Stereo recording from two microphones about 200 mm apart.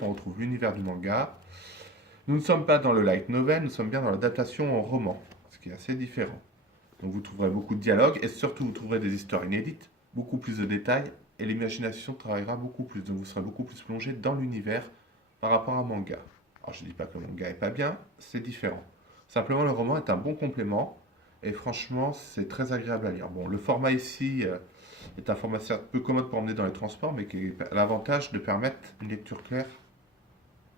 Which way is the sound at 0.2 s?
55° right (ahead or behind).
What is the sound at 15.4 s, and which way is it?
Speech, 55° right (ahead or behind).